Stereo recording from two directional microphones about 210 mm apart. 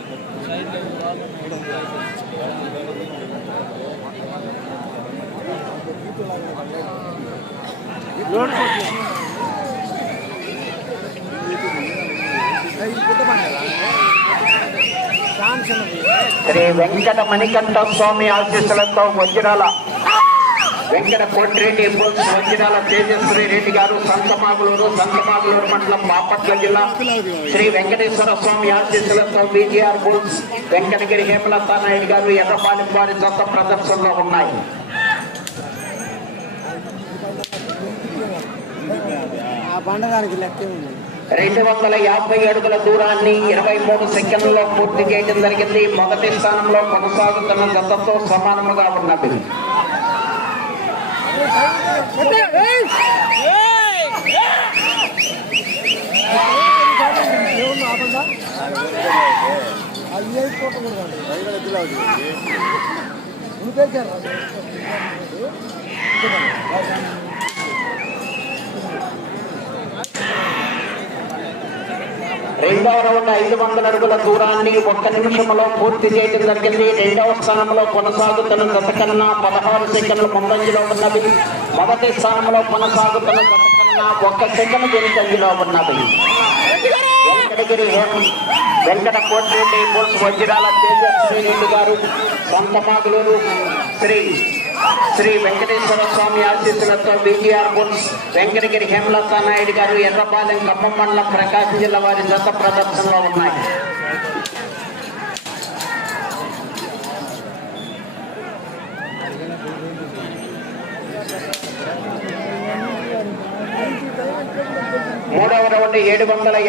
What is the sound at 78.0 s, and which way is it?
A man's voice, 30° left (ahead or behind).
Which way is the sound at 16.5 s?
5° left (ahead or behind).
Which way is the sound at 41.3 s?
45° right (ahead or behind).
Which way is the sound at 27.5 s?
50° right (ahead or behind).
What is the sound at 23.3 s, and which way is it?
A man's voice, 55° right (ahead or behind).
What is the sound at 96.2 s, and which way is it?
A man's voice, 55° right (ahead or behind).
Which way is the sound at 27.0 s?
40° left (ahead or behind).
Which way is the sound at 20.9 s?
45° right (ahead or behind).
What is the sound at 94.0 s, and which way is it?
A man's voice, 55° right (ahead or behind).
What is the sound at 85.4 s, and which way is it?
A man's voice, 25° left (ahead or behind).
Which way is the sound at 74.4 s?
30° left (ahead or behind).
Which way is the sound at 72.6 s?
30° left (ahead or behind).